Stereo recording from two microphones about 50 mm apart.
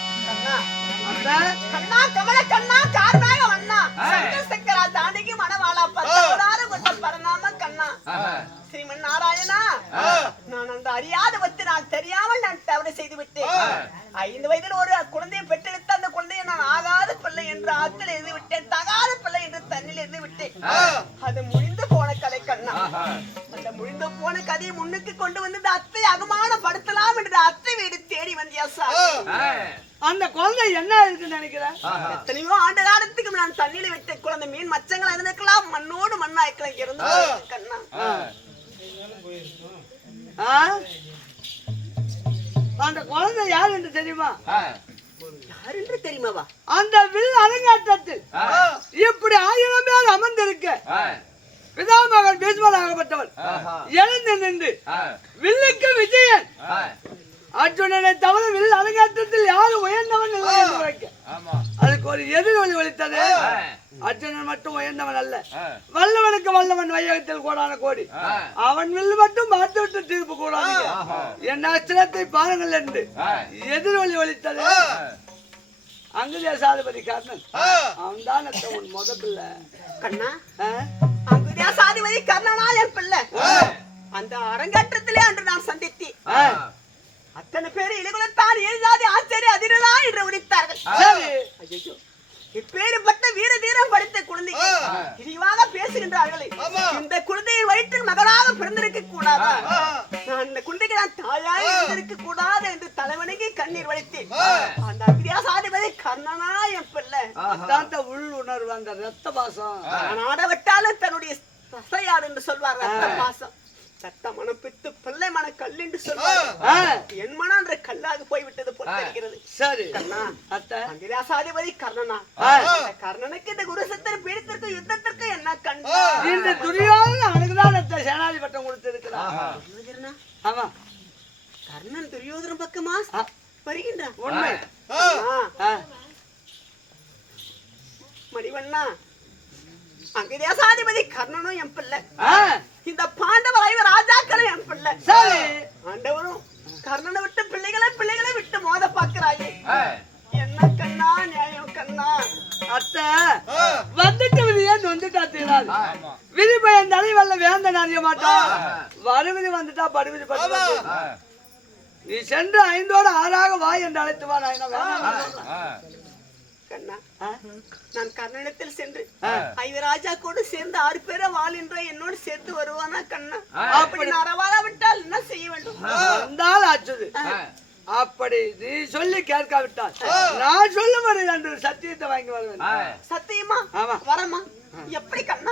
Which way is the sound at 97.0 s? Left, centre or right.
Centre.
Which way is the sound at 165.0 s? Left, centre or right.
Centre.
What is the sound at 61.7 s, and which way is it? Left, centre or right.
Speech, centre.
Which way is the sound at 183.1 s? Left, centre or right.
Left.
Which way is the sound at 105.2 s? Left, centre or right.
Left.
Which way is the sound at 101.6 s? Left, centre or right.
Centre.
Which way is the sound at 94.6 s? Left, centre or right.
Centre.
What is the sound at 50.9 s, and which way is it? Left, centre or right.
Speech, right.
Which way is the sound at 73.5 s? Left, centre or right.
Centre.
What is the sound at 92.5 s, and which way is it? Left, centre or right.
Speech, left.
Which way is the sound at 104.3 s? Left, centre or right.
Centre.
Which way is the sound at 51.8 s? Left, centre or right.
Centre.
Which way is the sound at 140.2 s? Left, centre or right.
Centre.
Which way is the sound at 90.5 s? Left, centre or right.
Left.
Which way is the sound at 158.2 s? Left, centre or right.
Centre.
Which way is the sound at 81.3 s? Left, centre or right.
Left.